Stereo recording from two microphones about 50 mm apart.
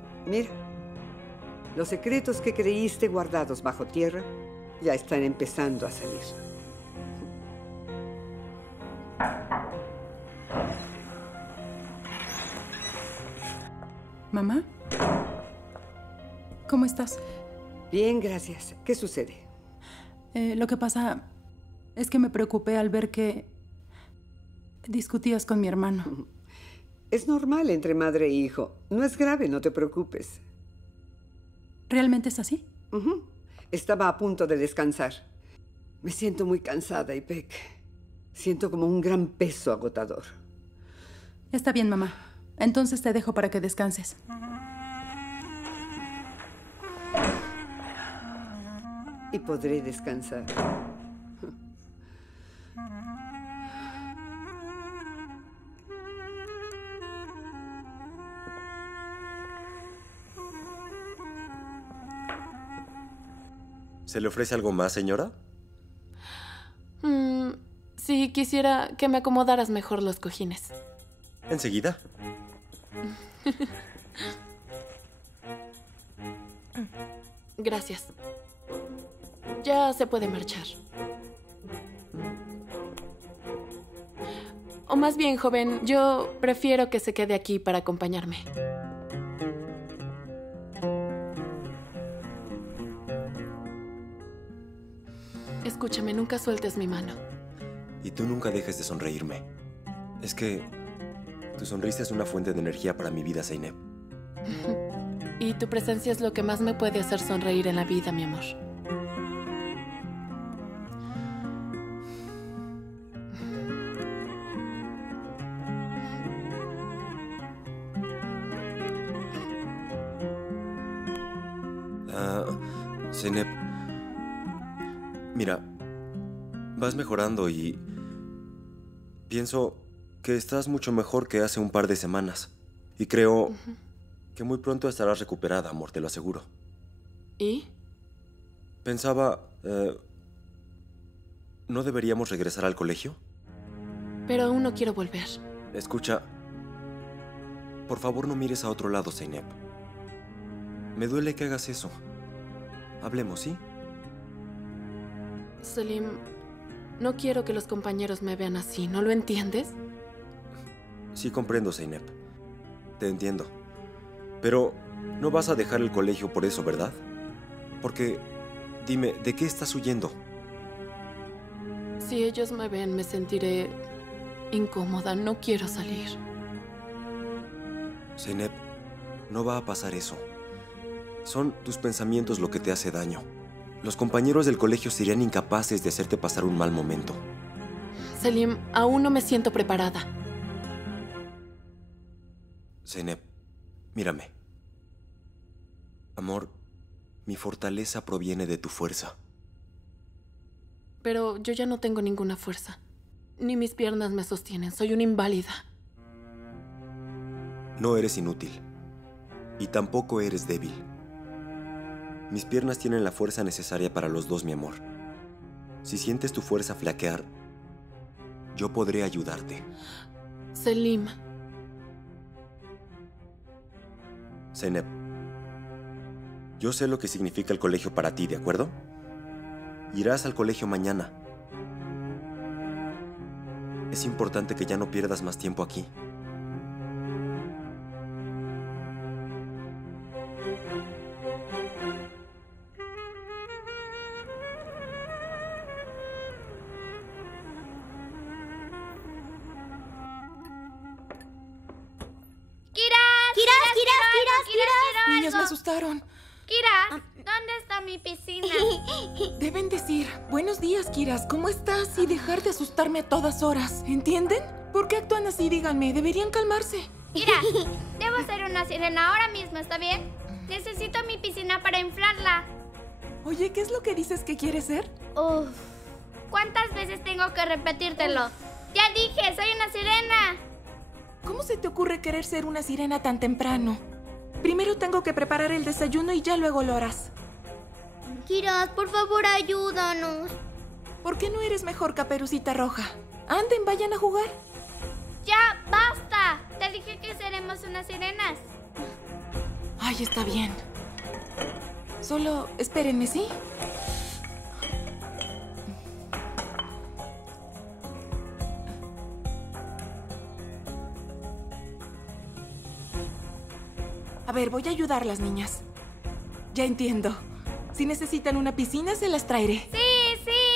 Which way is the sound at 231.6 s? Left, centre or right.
Left.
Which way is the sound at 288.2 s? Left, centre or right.
Centre.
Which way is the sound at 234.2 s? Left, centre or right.
Centre.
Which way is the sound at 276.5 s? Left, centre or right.
Centre.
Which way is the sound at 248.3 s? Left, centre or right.
Left.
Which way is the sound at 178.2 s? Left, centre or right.
Centre.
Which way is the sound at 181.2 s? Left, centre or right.
Centre.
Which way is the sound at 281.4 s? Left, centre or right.
Centre.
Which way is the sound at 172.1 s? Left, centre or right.
Centre.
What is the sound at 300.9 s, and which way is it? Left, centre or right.
Music, left.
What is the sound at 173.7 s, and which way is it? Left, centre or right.
Music, left.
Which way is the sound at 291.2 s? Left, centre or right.
Centre.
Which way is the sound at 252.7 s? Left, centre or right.
Centre.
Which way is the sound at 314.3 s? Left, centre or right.
Centre.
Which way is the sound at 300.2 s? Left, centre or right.
Centre.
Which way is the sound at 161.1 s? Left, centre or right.
Centre.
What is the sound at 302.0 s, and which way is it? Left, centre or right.
Speech, centre.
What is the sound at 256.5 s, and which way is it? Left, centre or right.
Speech, centre.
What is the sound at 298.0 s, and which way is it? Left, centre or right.
Music, centre.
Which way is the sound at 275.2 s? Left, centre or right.
Centre.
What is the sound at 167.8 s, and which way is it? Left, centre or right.
Speech, centre.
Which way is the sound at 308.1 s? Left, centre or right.
Left.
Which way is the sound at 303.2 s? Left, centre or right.
Left.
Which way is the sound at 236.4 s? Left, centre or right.
Left.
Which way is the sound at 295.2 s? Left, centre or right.
Centre.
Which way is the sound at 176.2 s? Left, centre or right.
Left.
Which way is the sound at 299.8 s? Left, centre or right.
Centre.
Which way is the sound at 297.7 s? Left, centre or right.
Centre.